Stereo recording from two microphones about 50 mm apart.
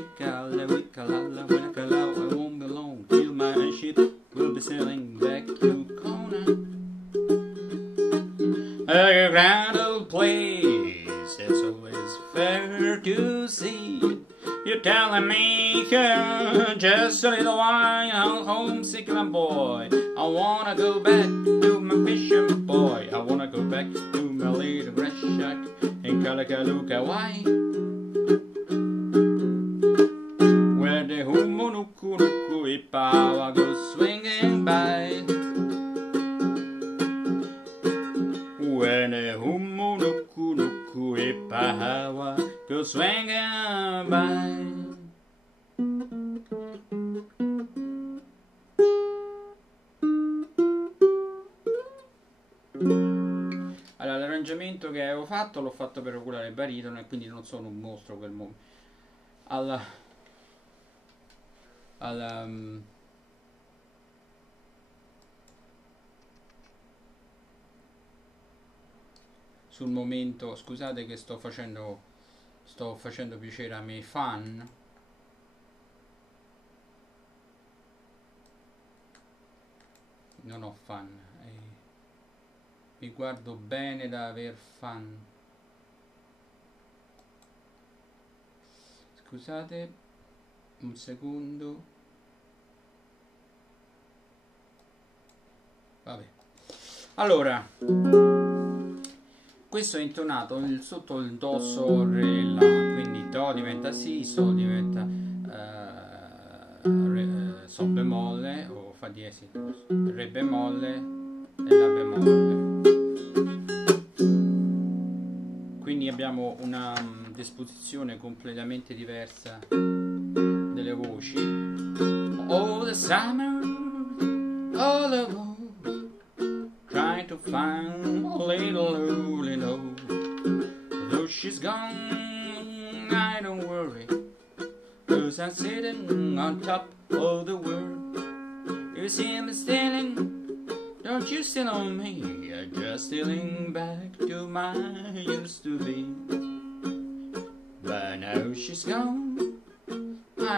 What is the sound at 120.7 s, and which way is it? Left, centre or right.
Music, centre.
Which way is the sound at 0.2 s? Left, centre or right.
Right.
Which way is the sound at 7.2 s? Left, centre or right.
Right.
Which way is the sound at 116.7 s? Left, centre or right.
Right.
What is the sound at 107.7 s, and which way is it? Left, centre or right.
Speech, right.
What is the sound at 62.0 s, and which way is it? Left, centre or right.
Speech, centre.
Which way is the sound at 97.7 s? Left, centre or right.
Right.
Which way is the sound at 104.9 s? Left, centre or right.
Right.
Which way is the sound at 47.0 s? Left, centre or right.
Right.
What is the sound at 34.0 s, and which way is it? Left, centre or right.
Music, centre.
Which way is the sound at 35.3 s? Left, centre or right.
Right.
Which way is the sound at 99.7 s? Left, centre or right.
Right.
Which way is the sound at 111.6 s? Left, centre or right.
Right.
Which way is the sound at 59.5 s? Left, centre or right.
Centre.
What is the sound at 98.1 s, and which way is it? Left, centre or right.
Music, right.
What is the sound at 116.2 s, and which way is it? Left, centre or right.
Pigeon, right.